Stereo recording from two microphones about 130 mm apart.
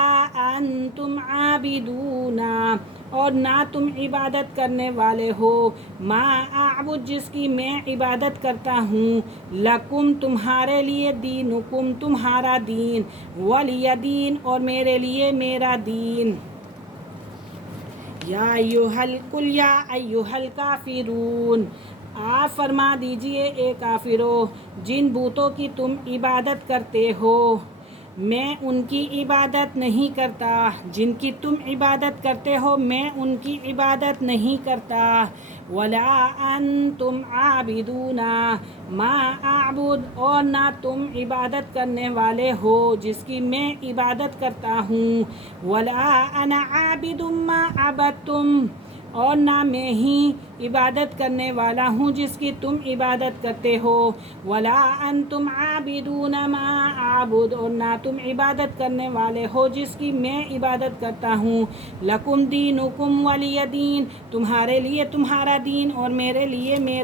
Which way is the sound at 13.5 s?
55° right (ahead or behind).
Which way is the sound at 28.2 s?
55° right (ahead or behind).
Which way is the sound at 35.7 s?
70° right (ahead or behind).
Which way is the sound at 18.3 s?
90° right.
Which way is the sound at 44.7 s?
45° right (ahead or behind).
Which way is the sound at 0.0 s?
60° right (ahead or behind).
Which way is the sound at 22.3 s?
45° right (ahead or behind).